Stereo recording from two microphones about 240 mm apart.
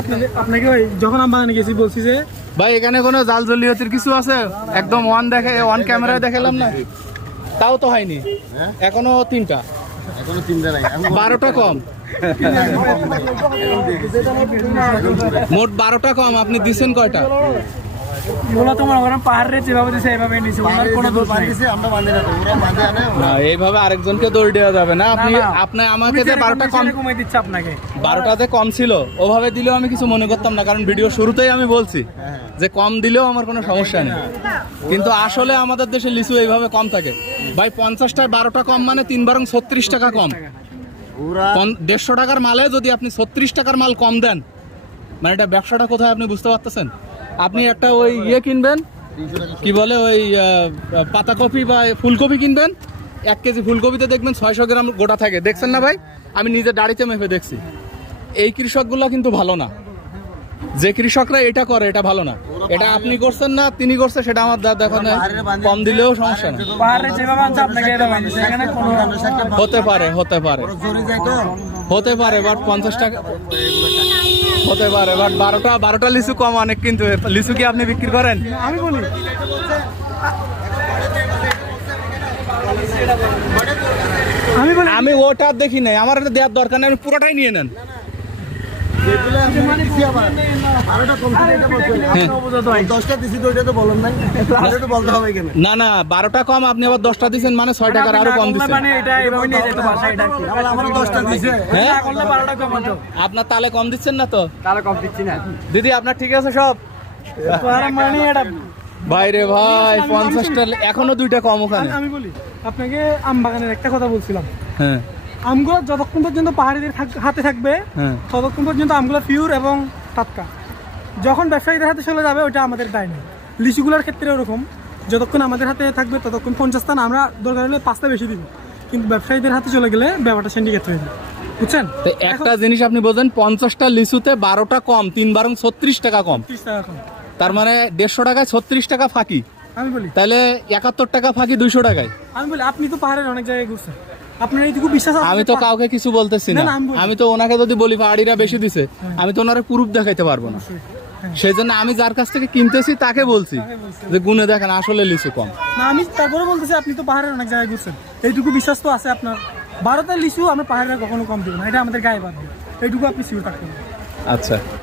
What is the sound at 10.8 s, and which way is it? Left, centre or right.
Speech, centre.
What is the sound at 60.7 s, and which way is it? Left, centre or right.
A man's voice, centre.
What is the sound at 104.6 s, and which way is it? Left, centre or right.
Speech, centre.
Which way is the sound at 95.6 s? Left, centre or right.
Left.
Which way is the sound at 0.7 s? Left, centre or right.
Centre.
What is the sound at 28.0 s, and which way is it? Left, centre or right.
Speech, left.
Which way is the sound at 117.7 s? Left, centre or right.
Centre.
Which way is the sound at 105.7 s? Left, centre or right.
Centre.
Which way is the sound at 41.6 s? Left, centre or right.
Left.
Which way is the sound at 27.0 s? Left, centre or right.
Centre.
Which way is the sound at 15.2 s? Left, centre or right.
Left.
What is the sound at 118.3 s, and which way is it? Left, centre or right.
Speech, centre.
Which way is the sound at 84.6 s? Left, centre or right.
Centre.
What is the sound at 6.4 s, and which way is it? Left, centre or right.
Speech, left.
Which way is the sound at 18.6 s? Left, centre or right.
Centre.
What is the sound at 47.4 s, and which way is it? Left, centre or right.
Speech, left.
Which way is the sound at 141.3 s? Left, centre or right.
Centre.